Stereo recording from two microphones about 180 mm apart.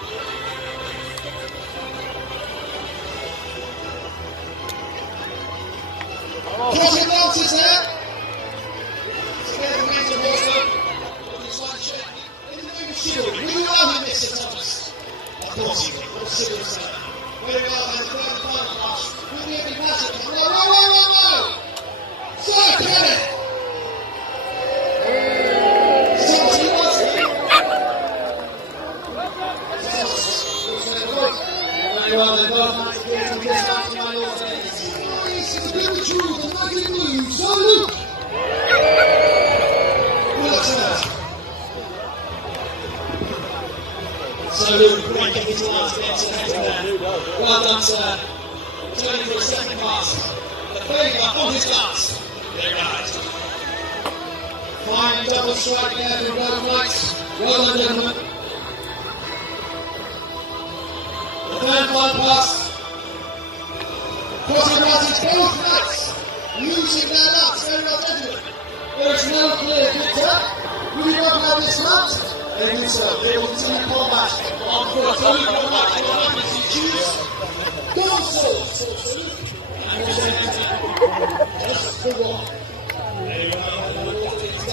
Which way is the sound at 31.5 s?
30° right (ahead or behind).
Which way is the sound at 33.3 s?
10° right (ahead or behind).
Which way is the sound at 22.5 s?
50° left (ahead or behind).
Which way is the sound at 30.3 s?
35° right (ahead or behind).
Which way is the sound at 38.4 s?
60° right (ahead or behind).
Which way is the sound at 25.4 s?
50° right (ahead or behind).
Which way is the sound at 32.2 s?
10° right (ahead or behind).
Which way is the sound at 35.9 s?
55° right (ahead or behind).